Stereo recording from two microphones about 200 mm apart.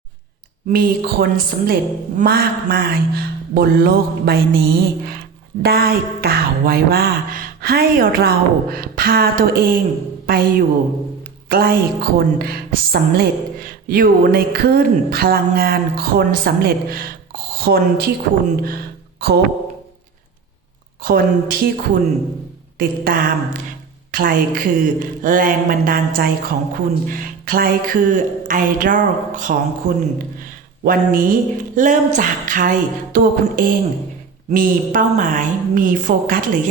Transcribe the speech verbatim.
มีคนสำเร็จมากมายบนโลกใบนี้ได้กล่าวไว้ว่าให้เราพาตัวเองไปอยู่ใกล้คนสำเร็จอยู่ในคลื่นพลังงานคนสำเร็จคนที่คุณคบคนที่คุณติดตามใครคือแรงบันดาลใจของคุณใครคือไอดอลของคุณวันนี้เริ่มจากใครตัวคุณเองมีเป้าหมายมีโฟกัสหรือยัง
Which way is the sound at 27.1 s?
45° right (ahead or behind).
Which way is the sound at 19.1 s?
55° right (ahead or behind).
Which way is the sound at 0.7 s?
50° right (ahead or behind).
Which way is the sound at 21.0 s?
45° right (ahead or behind).